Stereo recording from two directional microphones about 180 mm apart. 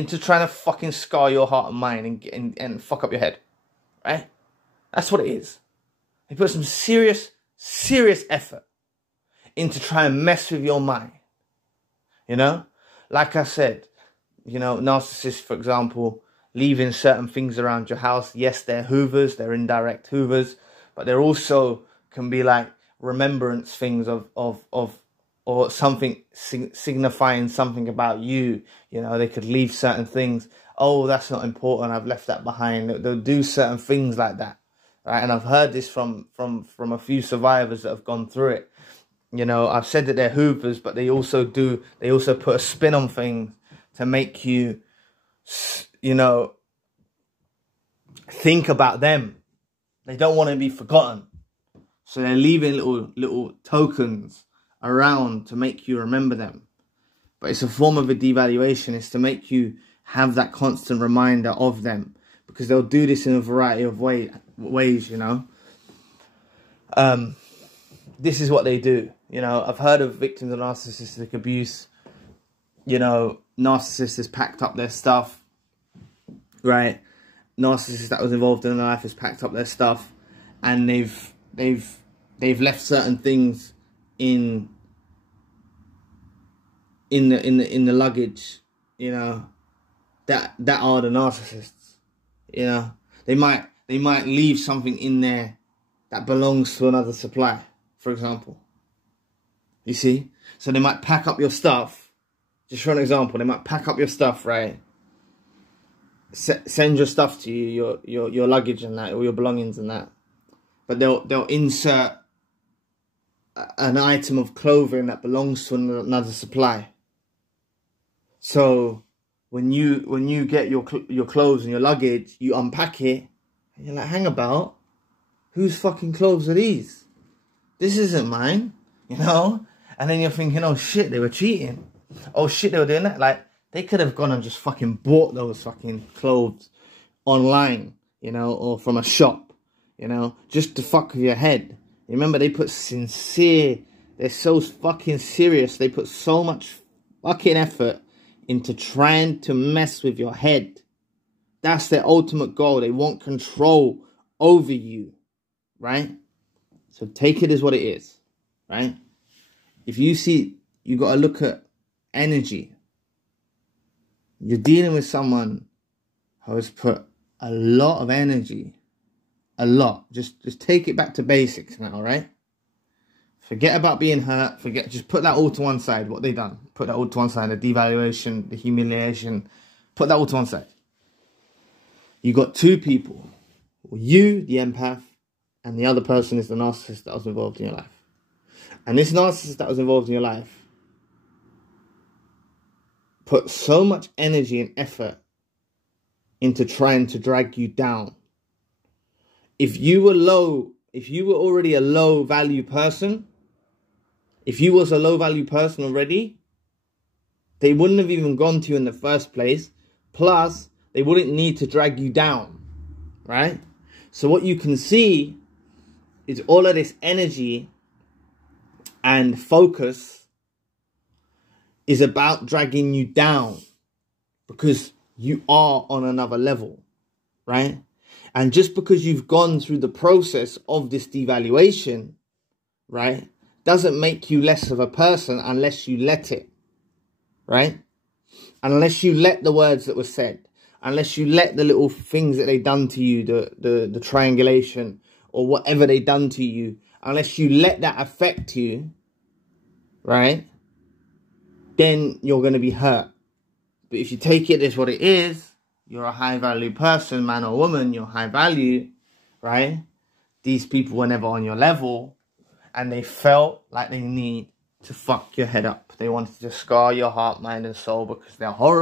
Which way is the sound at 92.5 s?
15° right (ahead or behind).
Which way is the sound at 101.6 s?
5° right (ahead or behind).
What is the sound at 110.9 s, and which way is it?
Speech, 25° right (ahead or behind).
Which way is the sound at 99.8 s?
25° right (ahead or behind).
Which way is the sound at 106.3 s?
15° right (ahead or behind).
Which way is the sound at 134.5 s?
15° right (ahead or behind).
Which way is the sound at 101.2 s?
15° right (ahead or behind).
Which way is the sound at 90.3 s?
25° right (ahead or behind).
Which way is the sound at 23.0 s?
15° right (ahead or behind).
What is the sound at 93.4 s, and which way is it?
Speech, 35° right (ahead or behind).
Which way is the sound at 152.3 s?
20° right (ahead or behind).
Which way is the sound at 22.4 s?
5° right (ahead or behind).